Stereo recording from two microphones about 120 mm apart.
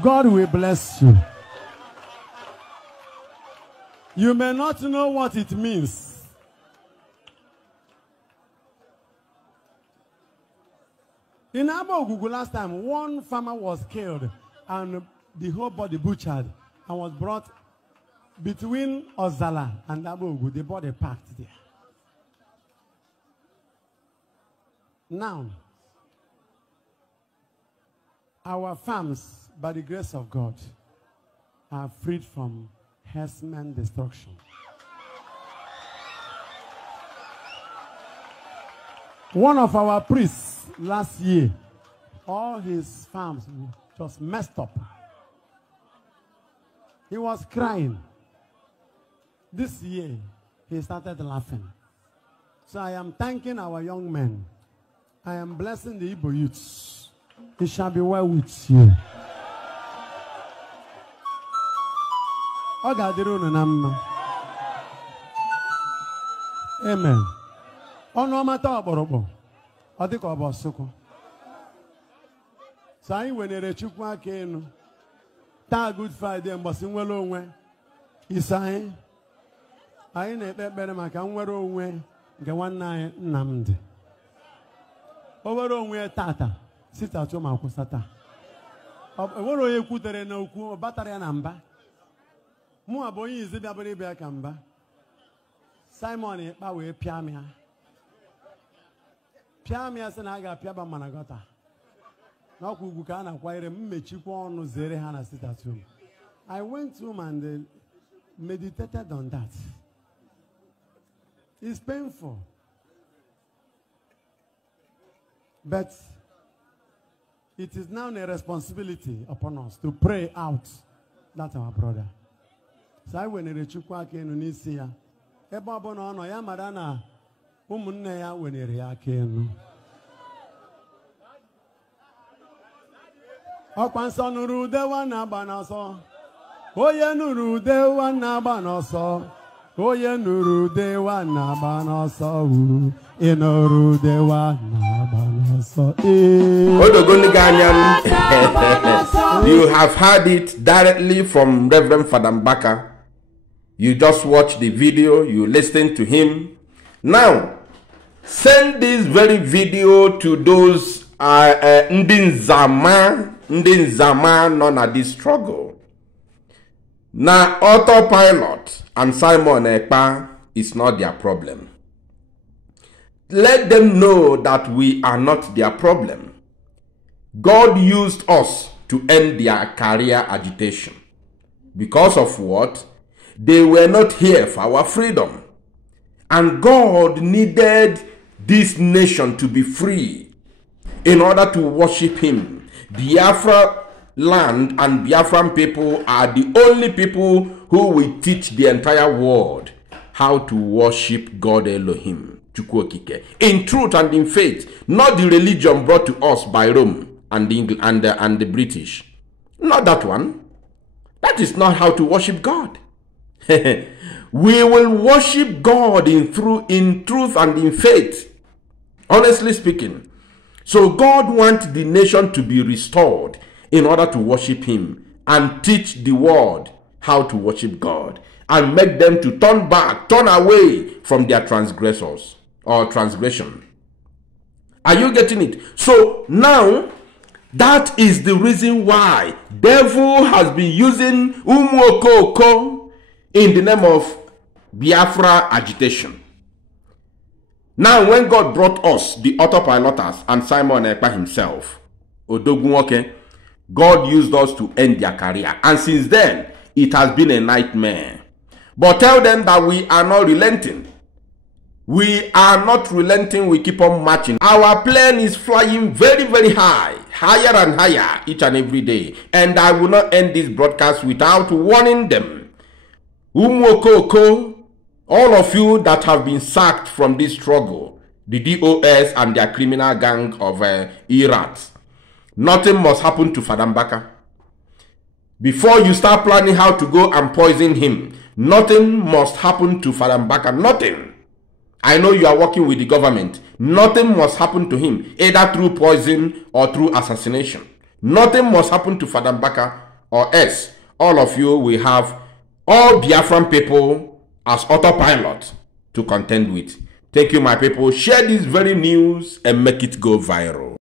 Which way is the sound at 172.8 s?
40° left (ahead or behind).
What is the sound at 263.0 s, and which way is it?
A man's voice, 35° left (ahead or behind).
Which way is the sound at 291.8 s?
35° left (ahead or behind).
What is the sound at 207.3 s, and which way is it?
A woman's voice, 50° left (ahead or behind).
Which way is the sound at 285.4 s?
40° left (ahead or behind).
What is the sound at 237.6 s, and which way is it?
A man's voice, 50° left (ahead or behind).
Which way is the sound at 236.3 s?
25° left (ahead or behind).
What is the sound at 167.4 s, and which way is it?
A man's voice, 35° left (ahead or behind).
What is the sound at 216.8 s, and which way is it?
A man's voice, 35° left (ahead or behind).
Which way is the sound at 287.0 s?
40° left (ahead or behind).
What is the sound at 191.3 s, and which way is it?
A woman's voice, 35° left (ahead or behind).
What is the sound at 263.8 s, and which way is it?
Speech, 25° left (ahead or behind).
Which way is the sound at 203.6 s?
60° left (ahead or behind).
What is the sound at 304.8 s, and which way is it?
A man's voice, 60° left (ahead or behind).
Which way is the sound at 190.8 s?
40° left (ahead or behind).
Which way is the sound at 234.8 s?
45° left (ahead or behind).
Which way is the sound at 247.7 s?
35° left (ahead or behind).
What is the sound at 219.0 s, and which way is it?
A man's voice, 35° left (ahead or behind).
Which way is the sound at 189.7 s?
45° left (ahead or behind).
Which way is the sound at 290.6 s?
50° left (ahead or behind).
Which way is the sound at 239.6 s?
60° left (ahead or behind).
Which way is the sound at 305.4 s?
45° left (ahead or behind).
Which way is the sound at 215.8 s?
45° left (ahead or behind).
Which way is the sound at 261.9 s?
30° left (ahead or behind).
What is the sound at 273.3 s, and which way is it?
A man's voice, 40° left (ahead or behind).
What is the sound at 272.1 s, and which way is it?
Speech, 55° left (ahead or behind).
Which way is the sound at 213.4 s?
40° left (ahead or behind).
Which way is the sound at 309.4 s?
45° left (ahead or behind).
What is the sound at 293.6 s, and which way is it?
A man's voice, 25° left (ahead or behind).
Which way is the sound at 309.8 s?
60° left (ahead or behind).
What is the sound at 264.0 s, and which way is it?
A man's voice, 40° left (ahead or behind).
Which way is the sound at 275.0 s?
40° left (ahead or behind).